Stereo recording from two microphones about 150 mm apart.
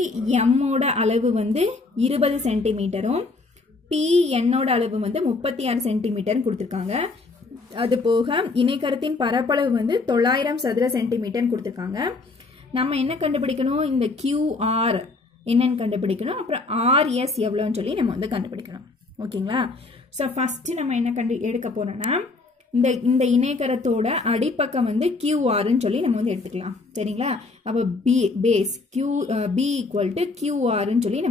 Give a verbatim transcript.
M ஓட அளவு வந்து இருபது சென்டிமீட்டரும் P N ஓட அளவு வந்து முப்பத்தி ஆறு சென்டிமீட்டர் கொடுத்திருக்காங்க. அது போக இணைகரத்தின் பரப்பளவு வந்து தொள்ளாயிரம் சதுர சென்டிமீட்டர் கொடுத்திருக்காங்க. நம்ம என்ன கண்டுபிடிக்கணும், இந்த Q R என்னன்னு கண்டுபிடிக்கணும், அப்புறம் R S எவ்வளவுன்னு சொல்லி நம்ம வந்து கண்டுபிடிக்கணும். ஓகேங்களா? ஸோ ஃபர்ஸ்ட் நம்ம என்ன கண்டு எடுக்க போறோம்னா இந்த இந்த இணைகரத்தோட அடிப்பக்கம் வந்து Q R ன்னு சொல்லி நம்ம வந்து எடுத்துக்கலாம். சரிங்களா? அப்போ B base Q B equal to Q R ன்னு சொல்லி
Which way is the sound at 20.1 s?
50° right (ahead or behind).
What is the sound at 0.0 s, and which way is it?
A woman's voice, 50° right (ahead or behind).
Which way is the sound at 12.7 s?
40° right (ahead or behind).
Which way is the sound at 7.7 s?
35° right (ahead or behind).